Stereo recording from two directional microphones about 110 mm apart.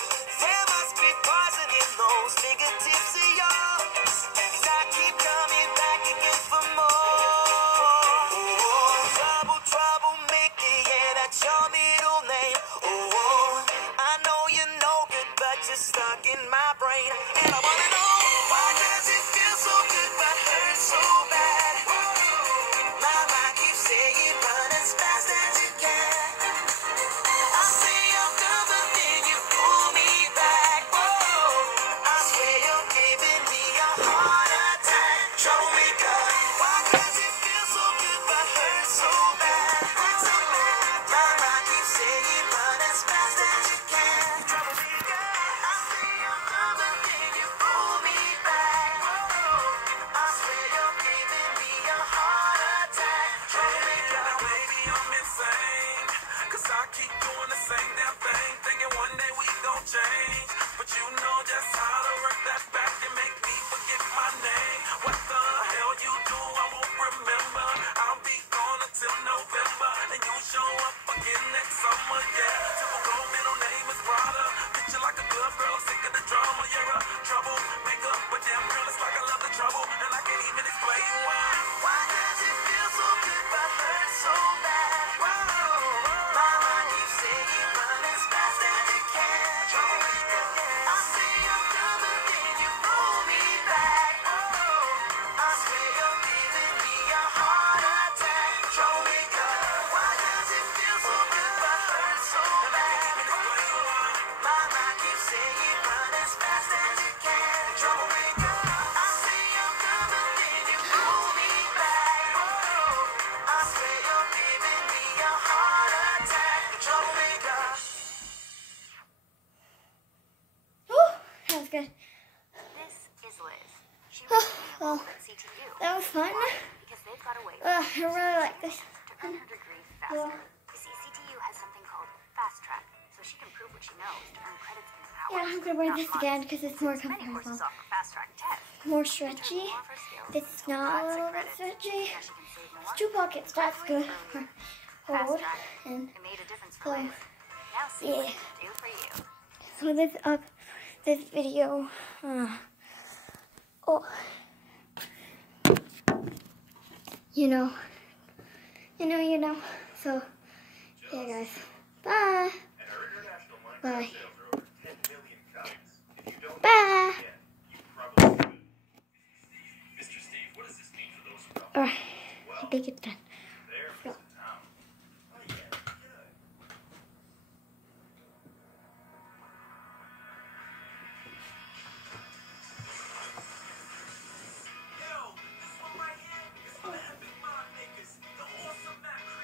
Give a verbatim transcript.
There must be poison in those fingertips of yours, 'cause I keep coming back again for more. Oh, trouble, trouble maker, yeah, that's your middle name. Oh, I know you're no good, but you're stuck in my brain. And I wanna know, why does it feel so good but hurt so bad? My mind keeps saying run as fast as you can. I say I'm done, but then you pull me back. Oh, I swear you're giving me a heart attack. Troublemaker, why does it feel so good but hurt so bad? My mind keeps saying run as fast as you can. Troublemaker, I say I'm done, but then you pull me back. Oh, I swear you're giving me a heart attack. Troublemaker, now maybe I'm insane, 'cause I keep doing the same damn thing, thinking one day we gon' change. But you know just how to work that back and make me forget my name. What the hell you do, I won't remember. I'll be gone until November, and you show up again next summer, yeah. Typical middle name is Prada. Picture like a good girl, sick of the drama. You're a troublemaker, but damn girl, it's like I love the trouble, and I can't even explain why. Why does it feel so good but hurt so bad? My mind keeps saying run as fast as you can. Troublemaker, I say I'm done, but then you pull me back. Oh, I swear you're giving me a heart attack. Troublemaker, why does it feel so good but hurt so bad? My mind keeps saying run as fast as you can. Troublemaker, I say I'm done, but then you pull me back. Oh, I swear you're giving me a heart attack. Troublemaker. Whew, that was good. This is Liz. She was well, at C T U. That was fun. Because they've got a way uh, I really like this. To earn her degree faster. Yeah. You see, C T U has something called Fast Track, so she can prove what she knows to earn credits in an hour. Yeah, I'm gonna wear this again because it's more comfortable. More stretchy. It's not a little bit stretchy. It's two pockets. That's good for hold and play. Yeah. So this up this video. Uh, oh, you know, you know, you know. So yeah, guys. Bye. Bye. Bye. Alright, I think it's done. Go.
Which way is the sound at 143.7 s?
20° right (ahead or behind).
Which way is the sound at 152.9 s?
25° left (ahead or behind).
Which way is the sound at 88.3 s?
15° right (ahead or behind).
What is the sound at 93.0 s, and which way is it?
Music, 50° right (ahead or behind).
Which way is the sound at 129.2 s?
25° right (ahead or behind).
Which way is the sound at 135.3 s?
10° left (ahead or behind).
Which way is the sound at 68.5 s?
20° right (ahead or behind).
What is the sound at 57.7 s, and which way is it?
Music, 20° right (ahead or behind).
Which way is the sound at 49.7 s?
15° right (ahead or behind).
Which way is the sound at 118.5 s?
50° right (ahead or behind).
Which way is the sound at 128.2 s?
15° left (ahead or behind).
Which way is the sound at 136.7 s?
15° right (ahead or behind).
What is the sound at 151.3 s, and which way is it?
A woman's voice, 5° left (ahead or behind).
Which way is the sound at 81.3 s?
20° right (ahead or behind).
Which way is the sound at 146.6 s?
20° right (ahead or behind).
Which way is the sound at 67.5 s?
30° right (ahead or behind).